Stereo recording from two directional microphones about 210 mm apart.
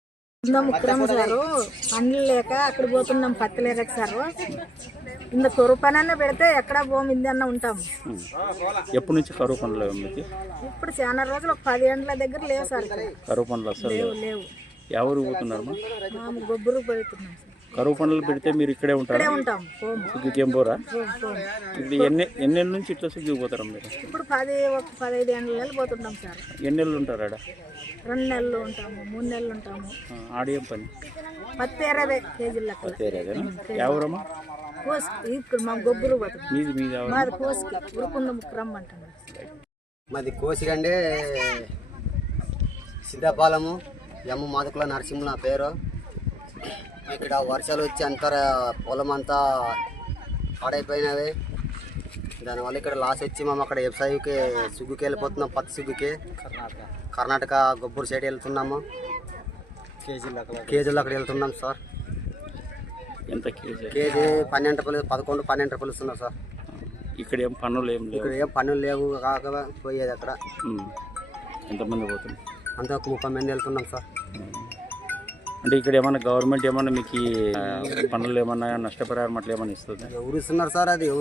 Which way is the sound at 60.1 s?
30° left (ahead or behind).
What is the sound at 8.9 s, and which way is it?
Speech, 5° right (ahead or behind).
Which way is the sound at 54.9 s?
Centre (ahead or behind).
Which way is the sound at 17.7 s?
Centre (ahead or behind).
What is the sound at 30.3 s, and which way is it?
Speech, 5° right (ahead or behind).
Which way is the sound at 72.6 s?
10° left (ahead or behind).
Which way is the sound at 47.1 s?
10° left (ahead or behind).